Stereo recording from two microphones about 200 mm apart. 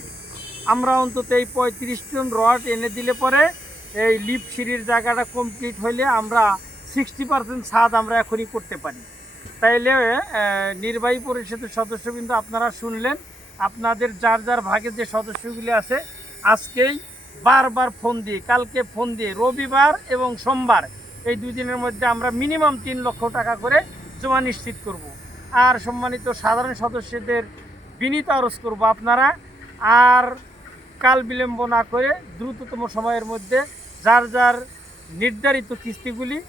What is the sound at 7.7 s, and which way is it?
Speech, 5° left (ahead or behind).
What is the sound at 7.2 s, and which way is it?
Speech, 15° right (ahead or behind).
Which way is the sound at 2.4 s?
5° left (ahead or behind).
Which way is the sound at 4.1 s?
50° right (ahead or behind).